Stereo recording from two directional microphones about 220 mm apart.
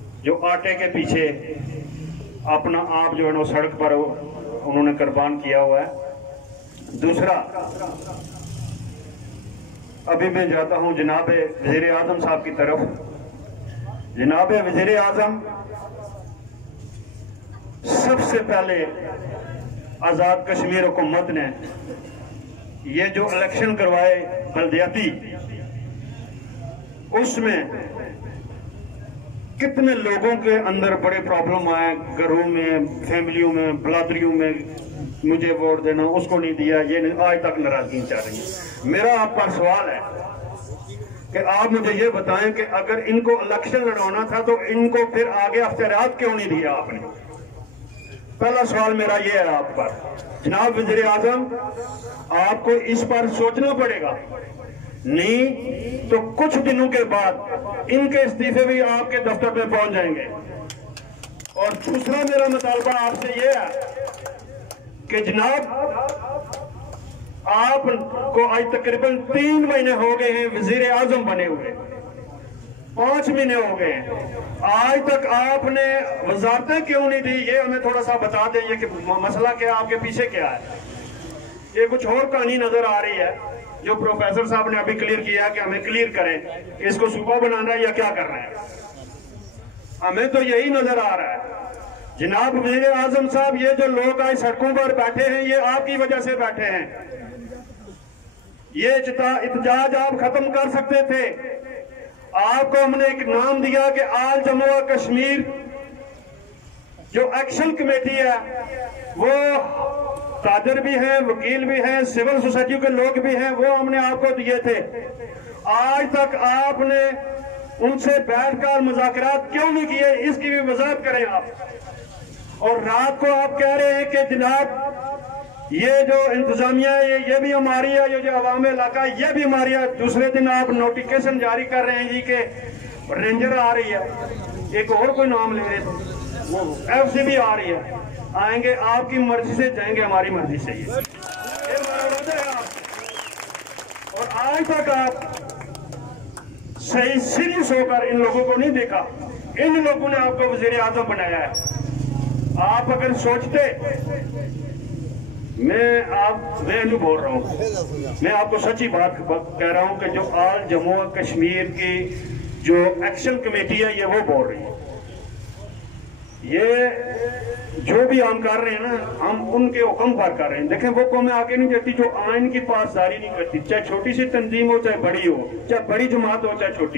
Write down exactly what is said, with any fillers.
जो आटे के पीछे अपना आप जो है ना सड़क पर उन्होंने कुर्बान किया हुआ है। दूसरा, अभी मैं जाता हूं जनाब वज़ीर आज़म साहब की तरफ। जनाब वज़ीर आज़म सबसे पहले आज़ाद कश्मीर हुकूमत ने ये जो इलेक्शन करवाए बल्दियाती, उसमें कितने लोगों के अंदर बड़े प्रॉब्लम आए, घरों में, फैमिलियों में, बलादरियों में, मुझे वोट देना, उसको नहीं दिया, ये नहीं, आज तक नाराजगी चल रही है। मेरा आप पर सवाल है कि आप मुझे ये बताएं कि अगर इनको इलेक्शन लड़वाना था तो इनको फिर आगे अख्तियारात क्यों नहीं दिया आपने? पहला सवाल मेरा ये है आप पर। जनाब वज़ीर आज़म, आपको इस पर सोचना पड़ेगा, नहीं तो कुछ दिनों के बाद इनके इस्तीफे भी आपके दफ्तर में पहुंच जाएंगे। और दूसरा मेरा मुतालबा आपसे ये है कि जनाब, आपको आज तकरीबन तीन महीने हो गए हैं वज़ीर आज़म बने हुए, पांच महीने हो गए हैं, आज तक आपने वजारतें क्यों नहीं दी? ये हमें थोड़ा सा बता दें, ये कि मसला क्या, आपके पीछे क्या है? ये कुछ और कहानी नजर आ रही है जो प्रोफेसर साहब ने अभी क्लियर किया कि हमें क्लियर करें, इसको सूबा बनाना है या क्या करना है? हमें तो यही नजर आ रहा है। जनाब वज़ीर आज़म साहब, ये जो लोग आज सड़कों पर बैठे हैं, ये आपकी वजह से बैठे हैं। ये इत्तेजाज आप खत्म कर सकते थे। आपको हमने एक नाम दिया कि आल जम्मू और कश्मीर जो एक्शन कमेटी है, वो कादर भी हैं, वकील भी हैं, सिविल सोसाइटी के लोग भी हैं, वो हमने आपको दिए थे। आज तक आपने उनसे बैठकर मुज़ाकरात क्यों नहीं किए? इसकी भी वजाहत करें आप। और रात को आप कह रहे हैं कि जनाब ये जो इंतजामिया है ये भी हमारी है, ये जो अवाम इलाका है ये भी हमारी है। दूसरे दिन आप नोटिफिकेशन जारी कर रहे हैं जी के रेंजर आ रही है, एक और कोई नाम ले रहे थे, वो एफ सी भी आ रही है। आएंगे आपकी मर्जी से, जाएंगे हमारी मर्जी से, ये है आप। और आज तक आप सही सीरियस होकर इन लोगों को नहीं देखा। इन लोगों ने आपको वज़ीर आज़म बनाया है। आप अगर सोचते, मैं आप मैं नहीं बोल रहा हूँ, मैं आपको सच्ची बात कह रहा हूँ कि जो आल जम्मू और कश्मीर की जो एक्शन कमेटी है ये वो बोल रही है, ये जो भी हम कर रहे हैं ना, हम उनके हुक्म पर कर रहे हैं। देखें, वो कौमें आगे नहीं जाती जो आइन की पासदारी नहीं करती, चाहे छोटी सी तंजीम हो चाहे बड़ी हो, चाहे बड़ी जमात हो चाहे छोटी।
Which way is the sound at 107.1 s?
50° left (ahead or behind).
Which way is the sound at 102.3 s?
50° left (ahead or behind).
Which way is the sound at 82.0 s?
50° left (ahead or behind).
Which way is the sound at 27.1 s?
50° left (ahead or behind).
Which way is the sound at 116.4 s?
50° left (ahead or behind).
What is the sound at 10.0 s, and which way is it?
A man's voice, 55° left (ahead or behind).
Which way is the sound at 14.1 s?
55° left (ahead or behind).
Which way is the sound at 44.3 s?
55° left (ahead or behind).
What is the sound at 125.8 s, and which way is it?
A man's voice, 50° left (ahead or behind).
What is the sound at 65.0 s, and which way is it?
A man's voice, 50° left (ahead or behind).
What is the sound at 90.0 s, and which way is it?
A man's voice, 50° left (ahead or behind).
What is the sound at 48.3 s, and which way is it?
A man's voice, 55° left (ahead or behind).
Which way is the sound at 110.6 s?
50° left (ahead or behind).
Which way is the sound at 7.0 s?
55° left (ahead or behind).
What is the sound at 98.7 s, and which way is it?
A man's voice, 50° left (ahead or behind).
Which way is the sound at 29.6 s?
55° left (ahead or behind).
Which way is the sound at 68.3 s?
50° left (ahead or behind).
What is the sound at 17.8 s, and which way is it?
A man's voice, 55° left (ahead or behind).